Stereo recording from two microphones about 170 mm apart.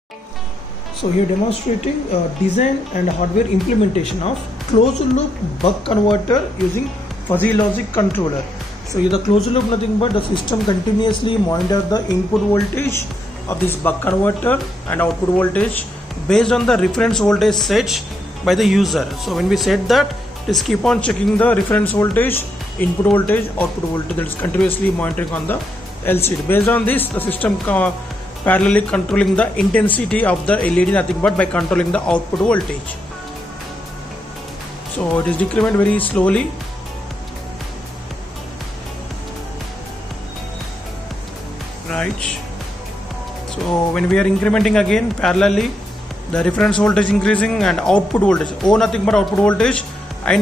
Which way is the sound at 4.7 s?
35° left (ahead or behind).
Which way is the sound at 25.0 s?
10° left (ahead or behind).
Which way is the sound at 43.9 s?
5° left (ahead or behind).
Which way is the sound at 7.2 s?
10° left (ahead or behind).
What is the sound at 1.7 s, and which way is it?
Speech, 45° left (ahead or behind).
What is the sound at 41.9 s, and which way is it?
Speech, 5° left (ahead or behind).